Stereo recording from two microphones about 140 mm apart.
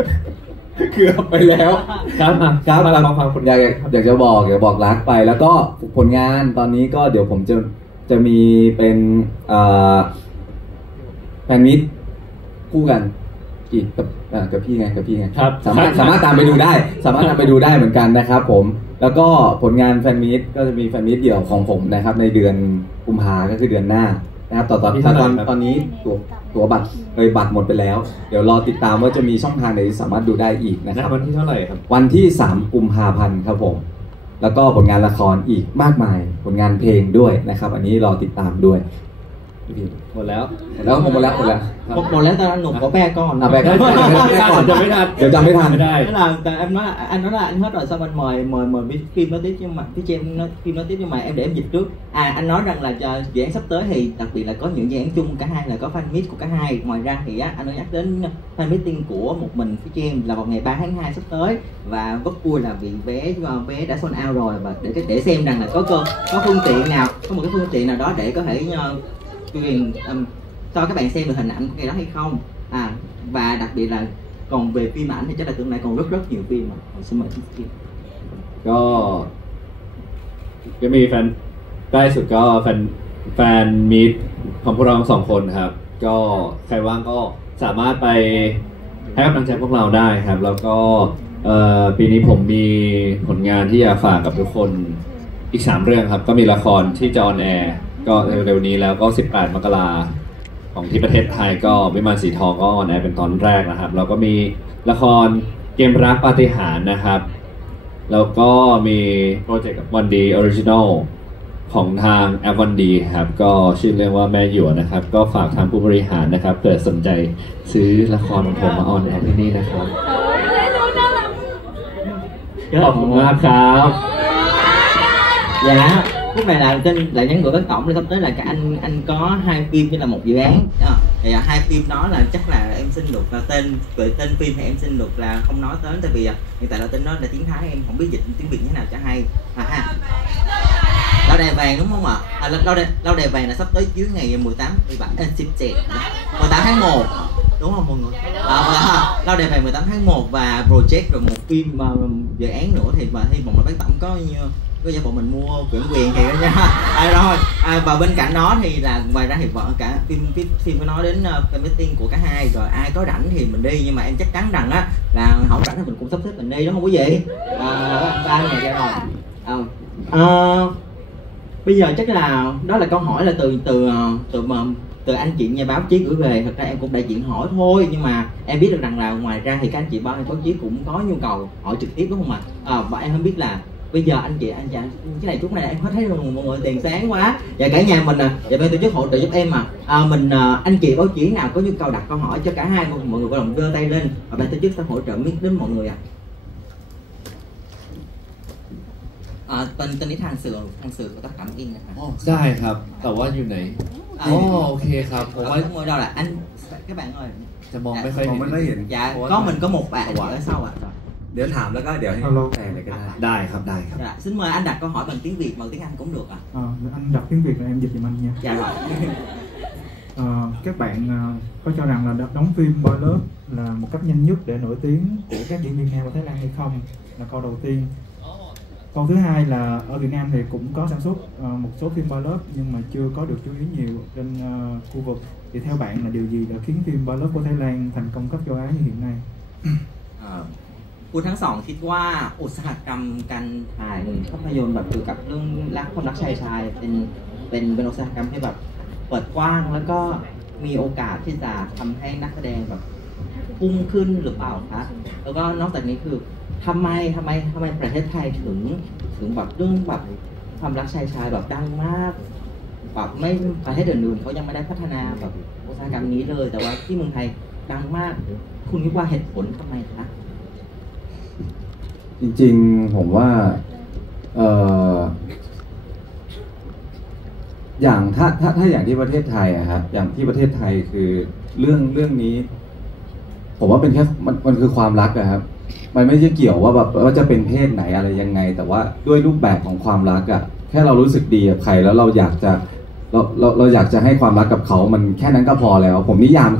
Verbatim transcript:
เกือบไปแล้วครับครับมาลองฟังผลงานอยากจะบอกอยากบอกรักไปแล้วก็ผลงานตอนนี้ก็เดี๋ยวผมจะจะมีเป็นแฟนมิตรคู่กันอีกกับกับพี่ไงกับพี่ไงครับสามารถสามารถตามไปดูได้สามารถตามไปดูได้เหมือนกันนะครับผมแล้วก็ผลงานแฟนมิตรก็จะมีแฟนมิตรเดี่ยวของผมนะครับในเดือนกุมภาก็คือเดือนหน้านะครับต่อตอนตอนตอนนี้ตัวตัวบัตรเลยบัตรหมดไปแล้วเดี๋ยวรอติดตามว่าจะมีช่องทางไหนที่สามารถดูได้อีกนะครับวันที่เท่าไหร่ครับวันที่สามกุมภาพันธ์ครับผมแล้วก็ผลงานละครอีกมากมายผลงานเพลงด้วยนะครับอันนี้รอติดตามด้วยหมดแล้วแล้วหมดแล้วหมดแล้วหมดแล้วแต่หนุ่มก็แปลก่อนแปลก่อนจะไม่ทันเดี๋ยวจำไม่ทันไม่ได้ไม่ได้แต่anh nói anh nói là anh hết rồi sao anh mời mời mời phim nói tiếp nhưng mà phía trên phim nói tiếp nhưng mà em để em dịch trước à anh nói rằng là dự án sắp tới thì đặc biệt là có những dự án chung cả hai là có fan meet của cả hai ngoài ra thì á anh nói nhắc đến fan meeting của một mình phía trên là vào ngày ba tháng hai sắp tới và rất vui là vì vé vé đã sold out rồi và để để xem rằng là có cơ có phương tiện nào có một cái phương tiện nào đó để có thể truyền um, cho các bạn xem được hình ảnh của ngày đó hay không à và đặc biệt là còn về phim ảnh thì chắc là tương lai còn rất rất nhiều phim mà xin mời chị Kim ก็ก็มีแฟนใกล้สุดก็แฟนแฟนมีตของพวกเราสองคนครับก็ใครว่างก็สามารถไปให้กำลังใจพวกเราได้ครับแล้วก็ปีนี้ผมมีผลงานที่อยากฝากกับทุกคนอีกสามเรื่องครับก็มีละครที่จะออนแอร์ก็เร็วๆนี้แล้วก็สิบแปดมกราของที่ประเทศไทยก็วิมานสีทองก็ออนแอร์เป็นตอนแรกนะครับแล้วก็มีละครเกมรักปาฏิหาริย์นะครับแล้วก็มีโปรเจกต์วันดีออริจินอลของทางแอปวันดีครับก็ชื่อเรื่องว่าแม่หยวนนะครับก็ฝากทางผู้บริหารนะครับเผื่อสนใจซื้อละครของผมมาออนแอร์ที่นี่นะครับขอบคุณมากครับdạ lúc này là trên là nhắn gửi đến tổng thì sắp tới là cả anh anh có hai phim như là một dự án à, thì hai phim đó là chắc là em xin được là tên về tên phim thì em xin được là không nói tới tại vì hiện tại là tên đó là tiếng Thái em không biết dịch tiếng Việt như thế nào cho hay à ha Lâu đài vàng đúng không ạ à, lâu đài lâu đài vàng là sắp tới chiếu ngày mười tám mười tám tháng một đúng không mọi người à, lâu đài vàng mười tám tháng một và project rồi một phim mà dự án nữa thì mà hy vọng là bác tổng có như có giả bộ mình mua quyển quyền thì đó nha à, rồi à, và bên cạnh đó thì là ngoài ra thì vợ cả phim phim phim có nói đến uh, meeting của cả hai rồi ai có rảnh thì mình đi nhưng mà em chắc chắn rằng á là không rảnh thì mình cũng sắp xếp mình đi đúng không quý vị à, ba ngày ra rồi à, à, bây giờ chắc là đó là câu hỏi là từ từ từ từ, từ anh chị nhà báo chí gửi về. Thật ra em cũng đại diện hỏi thôi nhưng mà em biết được rằng là ngoài ra thì các anh chị báo báo chí cũng có nhu cầu hỏi trực tiếp đúng không ạ à, và em không biết là bây giờ anh chị anh chị cái này chút này em có thấy mọi người tiền sáng quá và cả nhà mình à và bên tổ chức hỗ trợ giúp em mà à, mình à, anh chị báo chí nào có nhu cầu đặt câu hỏi cho cả hai mọi người có lòng giơ tay lên và bên tổ chức sẽ hỗ trợ mic đến mọi người ạ à. À, ตอนตอนนี้ทางสื่อทางสื่อก็ต้องทำอินนะครับอ๋อได้ครับแต่ว่าอยู่ไหนอ๋อโอเคครับผมว่าngồi đâu là anh các bạn ơiจะมองไม่ค่อยเห็นdạ có mình có một bạn ở sau ạเดี๋ยวถามแล้วก็เดี๋ยวให้แต่เลยก็ได้ได้ครับได้ครับdạ. Xin mời anh đặt câu hỏi bằng tiếng Việt bằng tiếng Anh cũng được ạ à? À, anh đặt tiếng Việt là em dịch giùm anh nha dạ rồi à, các bạn có cho rằng là đóng phim Boy Love là một cách nhanh nhất để nổi tiếng của các diễn viên nam ở Thái Lan hay không là câu đầu tiên. Câu thứ hai là ở Việt Nam thì cũng có sản xuất uh, một số phim Boy Love nhưng mà chưa có được chú ý nhiều trên uh, khu vực. Thì theo bạn là điều gì đã khiến phim Boy Love của Thái Lan thành công cấp châu Á như hiện nay? คุณทั้งสองคิดว่าอุตสาหกรรมการถ่ายภาพยนตร์แบบเกี่ยวกับเรื่องรักคนรักชายชายเป็นเป็นเป็นอุตสาหกรรมที่แบบเปิดกว้างแล้วก็มีโอกาสที่จะทำให้นักแสดงแบบพุ่งขึ้นหรือเปล่าคะแล้วก็นอกจากนี้คือทำไมทำไมทำไมประเทศไทยถึงถึงแบบเรื่องแบบความรักชายชายแบบดังมากแบบไม่ประเทศอื่นๆเขายังไม่ได้พัฒนาแบบอุตสาหกรรมนี้เลยแต่ว่าที่เมืองไทยดังมากคุณคิดว่าเหตุผลทำไมคะจริงๆผมว่าเอ่ออย่างถ้าถ้าถ้าอย่างที่ประเทศไทยอะครับอย่างที่ประเทศไทยคือเรื่องเรื่องนี้ผมว่าเป็นแค่มันมันคือความรักอะครับมันไม่ใช่เกี่ยวว่าแบบว่าจะเป็นเพศไหนอะไรยังไงแต่ว่าด้วยรูปแบบของความรักอะแค่เรารู้สึกดีกับใครแล้วเราอยากจะเราเราเราอยากจะให้ความรักกับเขามันแค่นั้นก็พอแล้วผมนิยาม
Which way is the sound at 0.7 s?
50° left (ahead or behind).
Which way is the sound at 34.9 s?
50° left (ahead or behind).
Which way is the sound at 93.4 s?
45° left (ahead or behind).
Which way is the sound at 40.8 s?
50° left (ahead or behind).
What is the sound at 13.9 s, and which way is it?
Speech, 45° left (ahead or behind).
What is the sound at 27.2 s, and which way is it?
Speech, 50° left (ahead or behind).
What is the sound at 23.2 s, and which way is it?
Speech, 45° left (ahead or behind).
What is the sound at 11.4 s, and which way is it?
Speech, 45° left (ahead or behind).